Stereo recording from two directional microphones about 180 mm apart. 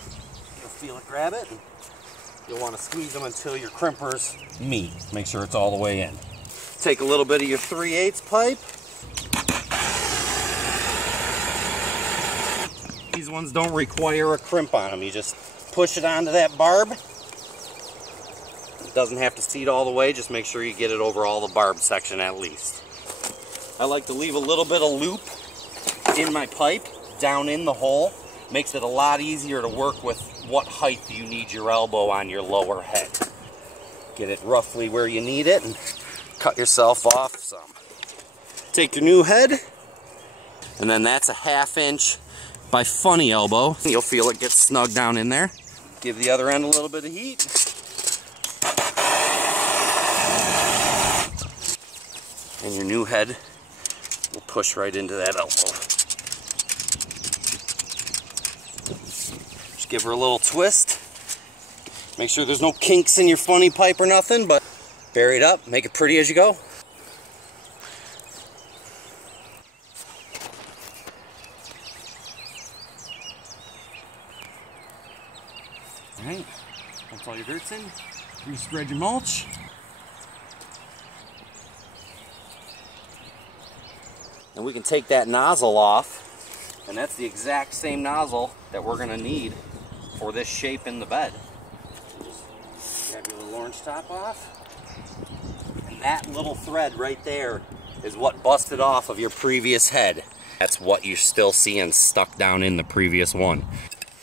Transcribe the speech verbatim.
You'll feel it, grab it, and you'll want to squeeze them until your crimpers meet. Make sure it's all the way in. Take a little bit of your three eighths pipe. These ones don't require a crimp on them. You just push it onto that barb. It doesn't have to seat all the way. Just make sure you get it over all the barb section at least. I like to leave a little bit of loop in my pipe down in the hole. Makes it a lot easier to work with what height you need your elbow on your lower head. Get it roughly where you need it and cut yourself off some. Take your new head, and then that's a half inch by funny elbow. You'll feel it get snug down in there. Give the other end a little bit of heat. And your new head will push right into that elbow. Just give her a little twist. Make sure there's no kinks in your funny pipe or nothing, but bury it up, make it pretty as you go. Alright, once all your dirt's in, re-spread your mulch. And we can take that nozzle off, and that's the exact same nozzle that we're going to need for this shape in the bed. Just grab your little orange top off, and that little thread right there is what busted off of your previous head. That's what you're still seeing stuck down in the previous one.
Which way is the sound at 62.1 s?
35° left (ahead or behind).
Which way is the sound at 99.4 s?
55° left (ahead or behind).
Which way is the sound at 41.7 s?
30° left (ahead or behind).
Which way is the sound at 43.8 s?
15° left (ahead or behind).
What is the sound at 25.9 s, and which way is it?
Bird flight, centre (ahead or behind).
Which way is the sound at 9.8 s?
15° left (ahead or behind).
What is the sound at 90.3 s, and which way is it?
Speech, 5° left (ahead or behind).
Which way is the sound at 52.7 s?
15° left (ahead or behind).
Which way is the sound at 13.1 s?
5° left (ahead or behind).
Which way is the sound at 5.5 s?
15° left (ahead or behind).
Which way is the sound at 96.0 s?
5° left (ahead or behind).